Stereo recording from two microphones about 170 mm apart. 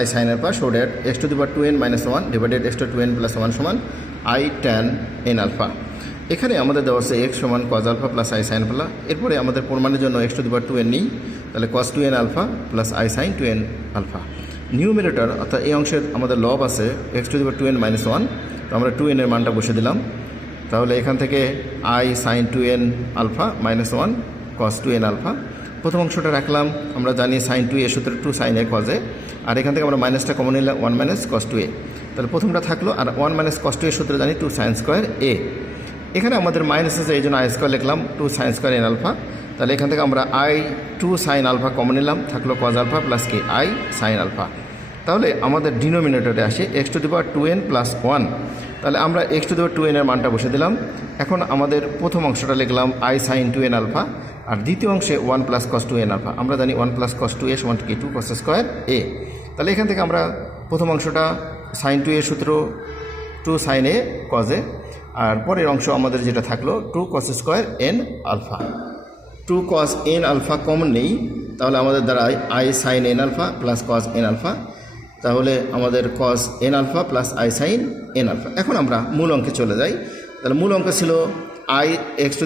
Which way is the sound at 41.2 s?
15° right (ahead or behind).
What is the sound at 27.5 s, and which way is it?
A man's voice, 15° right (ahead or behind).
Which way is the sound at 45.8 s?
15° right (ahead or behind).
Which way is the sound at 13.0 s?
15° right (ahead or behind).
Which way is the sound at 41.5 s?
10° left (ahead or behind).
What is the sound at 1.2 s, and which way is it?
A man's voice, 10° right (ahead or behind).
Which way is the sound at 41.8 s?
15° right (ahead or behind).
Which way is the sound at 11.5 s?
10° left (ahead or behind).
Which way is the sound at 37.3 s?
10° left (ahead or behind).